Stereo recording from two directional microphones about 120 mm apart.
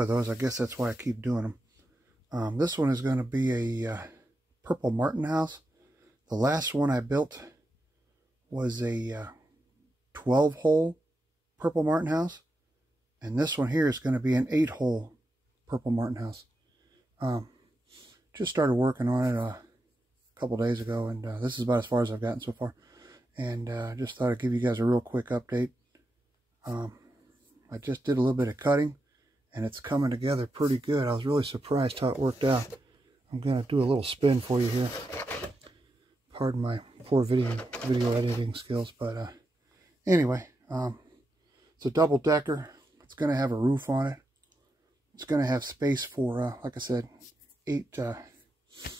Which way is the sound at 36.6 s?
45° right (ahead or behind).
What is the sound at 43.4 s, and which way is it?
Speech, 15° right (ahead or behind).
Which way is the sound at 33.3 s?
50° right (ahead or behind).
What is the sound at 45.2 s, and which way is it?
Speech, 35° right (ahead or behind).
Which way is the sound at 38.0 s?
45° right (ahead or behind).